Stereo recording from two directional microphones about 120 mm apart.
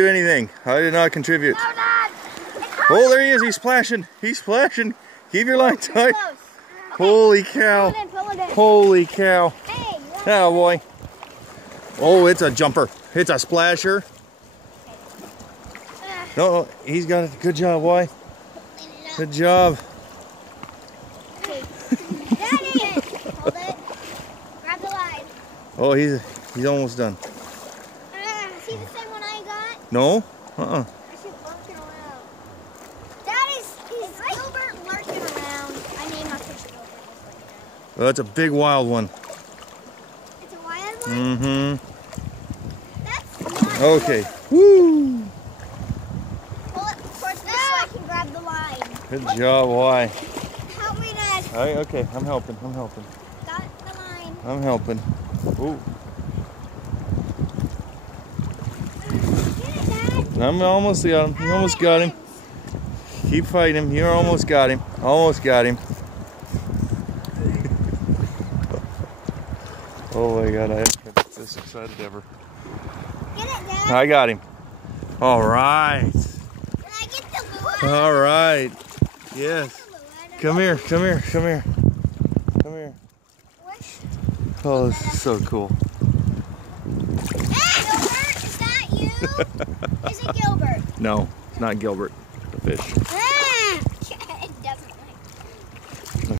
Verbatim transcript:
do anything. I did not contribute. No, Dad. Oh, there he is. He's splashing. He's splashing. Keep your line tight. Holy cow. Holy cow. Oh, boy. Oh, it's a jumper. It's a splasher. No, he's got it. Good job, boy. Good job. Daddy! Hold it. Grab the line. Oh, he's he's almost done. Uh, see the same one I got? No. Uh-uh. I see lurking around. Daddy's he's Gilbert lurking around. I named my fish Gilbert. Oh, that's a big wild one. It's a wild one? Mm-hmm. That's not okay. Woo! Pull it towards this so I can grab the line. Good job, why? Help me, Dad. All right, okay, I'm helping, I'm helping. Got the line. I'm helping. Ooh. Get it, Dad. I'm almost got him. You almost got him. Keep fighting him. You almost got him. Almost got him. Oh my God, I haven't been this excited ever. Get it, Dad. I got him. All right. Can I get the blue? All right. Yes. Come here, come here, come here. Come here. Oh, this is so cool. Hey, Gilbert, is that you? Is it Gilbert? No, it's not Gilbert, the fish.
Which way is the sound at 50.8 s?
35° left (ahead or behind).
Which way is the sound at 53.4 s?
30° left (ahead or behind).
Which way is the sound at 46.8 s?
20° left (ahead or behind).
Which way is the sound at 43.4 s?
Centre (ahead or behind).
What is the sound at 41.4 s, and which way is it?
Speech, 35° left (ahead or behind).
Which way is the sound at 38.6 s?
35° left (ahead or behind).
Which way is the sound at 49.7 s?
20° left (ahead or behind).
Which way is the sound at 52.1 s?
20° left (ahead or behind).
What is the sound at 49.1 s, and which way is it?
Speech, 35° left (ahead or behind).